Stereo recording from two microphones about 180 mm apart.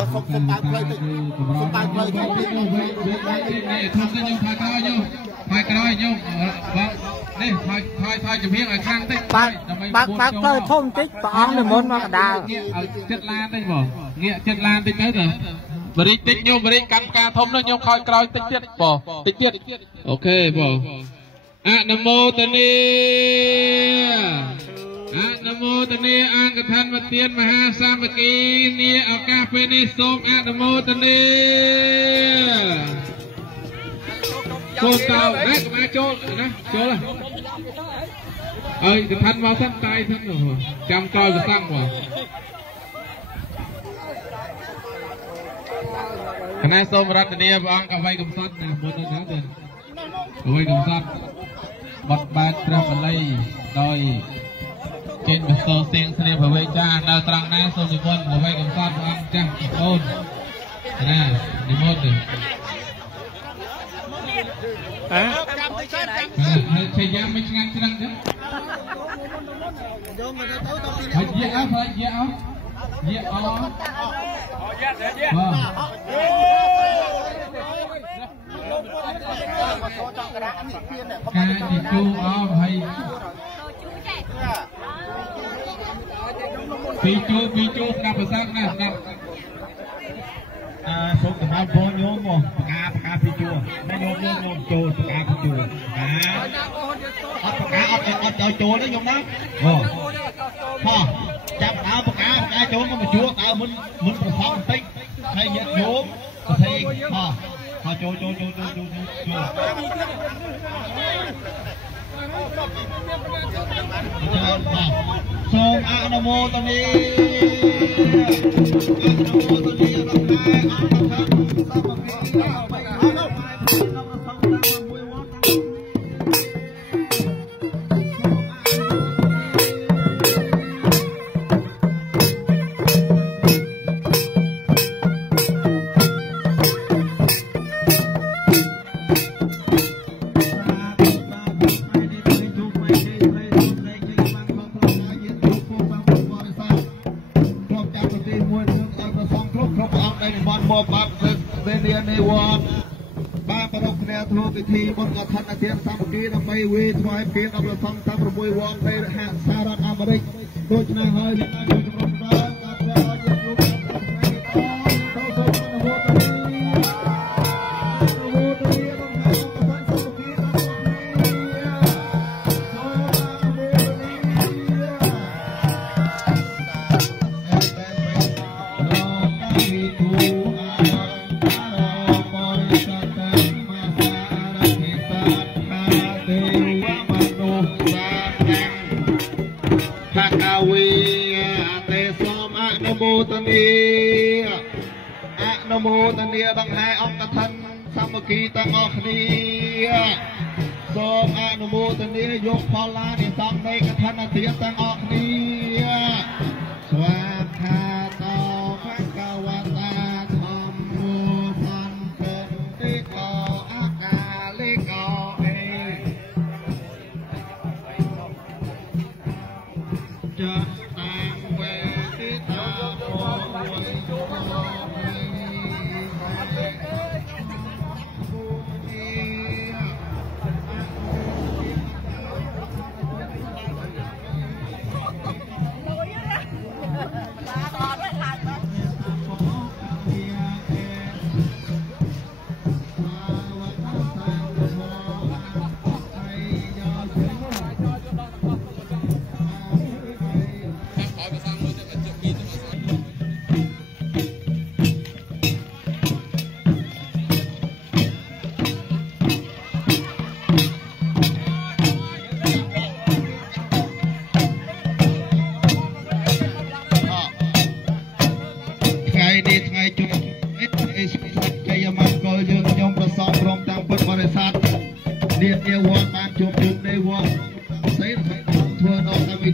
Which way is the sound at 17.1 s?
40° left (ahead or behind).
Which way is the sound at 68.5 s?
10° right (ahead or behind).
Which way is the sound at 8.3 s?
Centre (ahead or behind).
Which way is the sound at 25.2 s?
25° left (ahead or behind).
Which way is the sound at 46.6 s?
40° left (ahead or behind).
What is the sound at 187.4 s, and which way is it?
Music, centre (ahead or behind).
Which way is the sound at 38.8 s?
45° left (ahead or behind).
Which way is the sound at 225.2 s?
20° right (ahead or behind).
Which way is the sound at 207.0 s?
55° right (ahead or behind).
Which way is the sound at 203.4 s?
45° right (ahead or behind).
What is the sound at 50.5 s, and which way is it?
A man's voice, 40° left (ahead or behind).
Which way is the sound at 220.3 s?
10° right (ahead or behind).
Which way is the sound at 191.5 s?
35° right (ahead or behind).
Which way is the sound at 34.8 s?
40° left (ahead or behind).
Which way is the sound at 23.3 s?
50° left (ahead or behind).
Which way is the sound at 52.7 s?
40° left (ahead or behind).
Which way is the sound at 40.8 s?
50° left (ahead or behind).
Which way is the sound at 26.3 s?
50° left (ahead or behind).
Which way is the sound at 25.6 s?
50° left (ahead or behind).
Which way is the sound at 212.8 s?
35° right (ahead or behind).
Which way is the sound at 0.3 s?
30° right (ahead or behind).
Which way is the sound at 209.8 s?
60° right (ahead or behind).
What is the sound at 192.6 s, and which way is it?
Music, 45° right (ahead or behind).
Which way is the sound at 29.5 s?
35° left (ahead or behind).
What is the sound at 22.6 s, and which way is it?
Music, 45° left (ahead or behind).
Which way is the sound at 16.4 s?
60° left (ahead or behind).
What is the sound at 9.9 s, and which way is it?
A man's voice, 10° left (ahead or behind).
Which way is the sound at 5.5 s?
Centre (ahead or behind).